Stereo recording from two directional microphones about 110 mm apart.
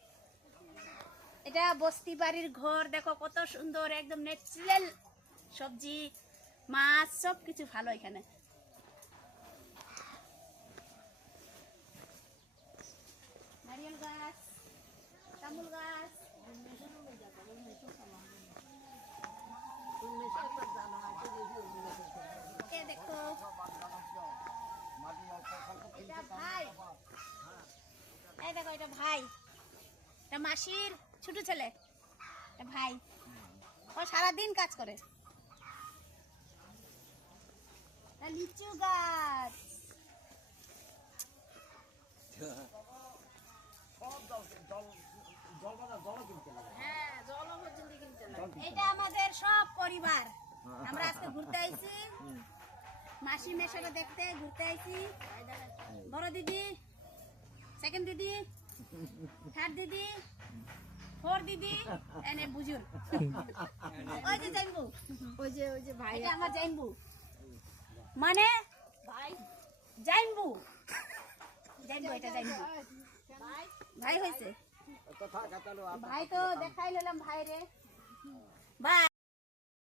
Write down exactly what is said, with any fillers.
এটা বস্তি বাড়ির ঘর, দেখো কত সুন্দর, একদম ন্যাচারাল সবজি মাছ সব কিছু ভালো এখানে। নারিয়েল গাছ, তামুল গাছ, দেখো এটা ভাই, এই দেখো এটা ভাই, এটা মাসির ছোট ছেলে, এটা ভাই, ও সারাদিন কাজ করে। লিচু গাছ, এটা আমাদের সব পরিবার, আমরা আজকে ঘুরতে আইছি, মাসি মেশারা দেখতে ঘুরতে আইছি। বড় দিদি, সেকেন্ড দিদি, থার্ড দিদি, ফোর দিদি, এনে বুঝুন। ওই যে জাইম্বু, ওই যে ওই যে ভাই, এটা আমার জাইম্বু, মানে ভাই জাইম্বু, জাইম্বু এটা জাইম্বু ভাই, ভাই হইছে ভাই, তো দেখাই নিলাম ভাই রে ভাই।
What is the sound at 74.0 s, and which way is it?
Speech, 25° left (ahead or behind).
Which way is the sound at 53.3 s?
25° left (ahead or behind).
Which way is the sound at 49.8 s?
20° left (ahead or behind).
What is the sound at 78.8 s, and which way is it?
Speech, 30° left (ahead or behind).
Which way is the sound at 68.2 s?
20° left (ahead or behind).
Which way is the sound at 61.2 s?
15° left (ahead or behind).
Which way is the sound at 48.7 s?
30° left (ahead or behind).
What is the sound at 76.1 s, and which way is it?
Speech, 20° left (ahead or behind).